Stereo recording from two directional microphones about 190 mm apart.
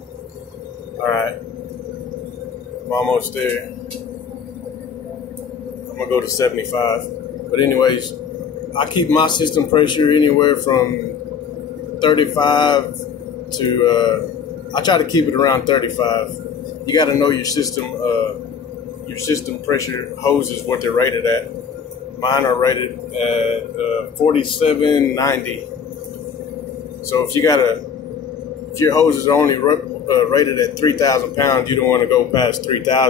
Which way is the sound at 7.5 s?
25° left (ahead or behind).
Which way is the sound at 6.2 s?
15° left (ahead or behind).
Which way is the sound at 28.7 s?
20° left (ahead or behind).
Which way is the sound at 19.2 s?
15° left (ahead or behind).